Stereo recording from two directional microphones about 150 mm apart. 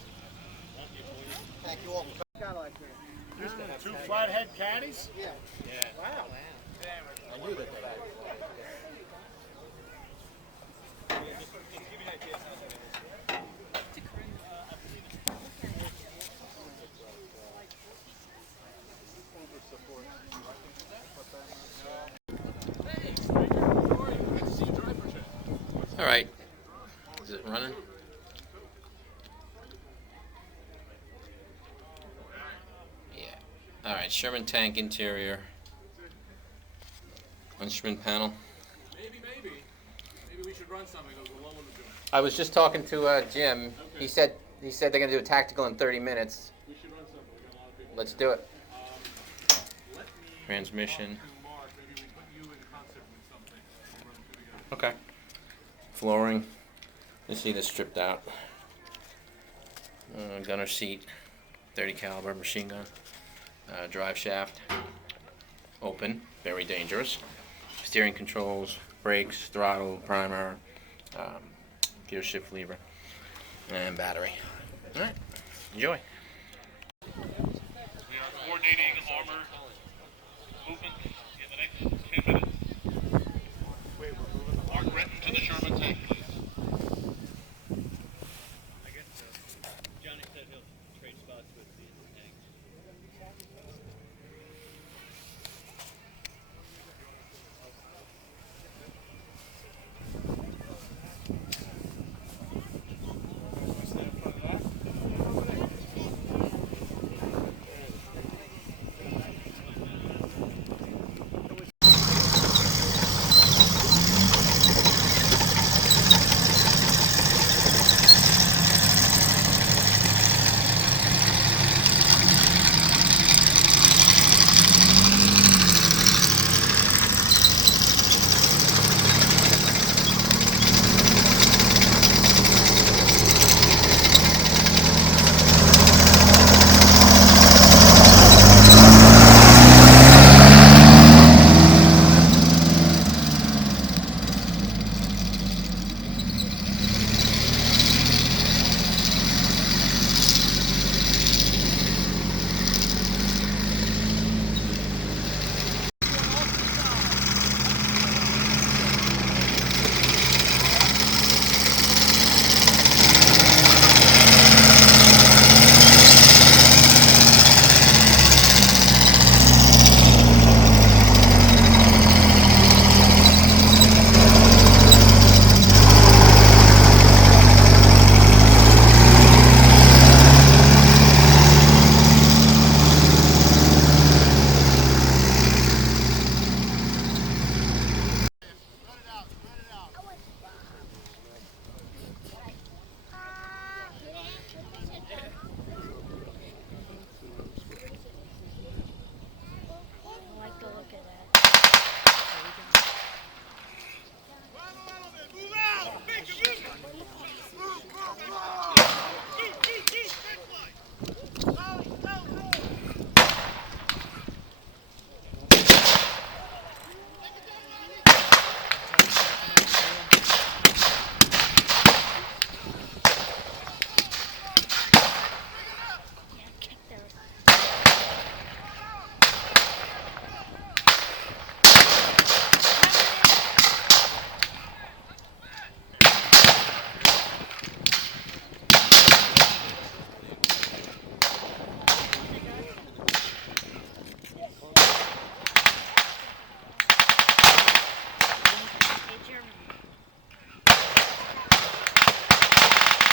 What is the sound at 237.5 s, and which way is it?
Whip, 10° left (ahead or behind).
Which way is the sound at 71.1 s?
5° right (ahead or behind).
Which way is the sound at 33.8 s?
5° right (ahead or behind).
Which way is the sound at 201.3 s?
20° left (ahead or behind).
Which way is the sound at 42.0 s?
10° right (ahead or behind).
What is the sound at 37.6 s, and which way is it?
Speech, centre (ahead or behind).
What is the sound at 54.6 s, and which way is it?
Speech, 15° right (ahead or behind).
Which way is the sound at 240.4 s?
5° right (ahead or behind).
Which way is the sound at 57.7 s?
35° right (ahead or behind).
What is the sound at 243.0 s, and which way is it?
Whip, 5° right (ahead or behind).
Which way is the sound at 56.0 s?
20° right (ahead or behind).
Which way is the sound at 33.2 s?
5° right (ahead or behind).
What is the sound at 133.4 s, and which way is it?
Ratchet, 5° right (ahead or behind).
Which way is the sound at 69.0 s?
15° right (ahead or behind).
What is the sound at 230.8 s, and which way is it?
Whip, 5° left (ahead or behind).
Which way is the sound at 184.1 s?
5° right (ahead or behind).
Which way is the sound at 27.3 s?
5° right (ahead or behind).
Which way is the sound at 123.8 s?
5° right (ahead or behind).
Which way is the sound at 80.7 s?
55° right (ahead or behind).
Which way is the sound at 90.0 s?
50° right (ahead or behind).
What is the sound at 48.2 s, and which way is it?
Speech, 15° right (ahead or behind).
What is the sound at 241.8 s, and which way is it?
Whip, 15° right (ahead or behind).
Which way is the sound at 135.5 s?
10° right (ahead or behind).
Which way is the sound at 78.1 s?
45° right (ahead or behind).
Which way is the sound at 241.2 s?
Centre (ahead or behind).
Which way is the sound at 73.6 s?
10° left (ahead or behind).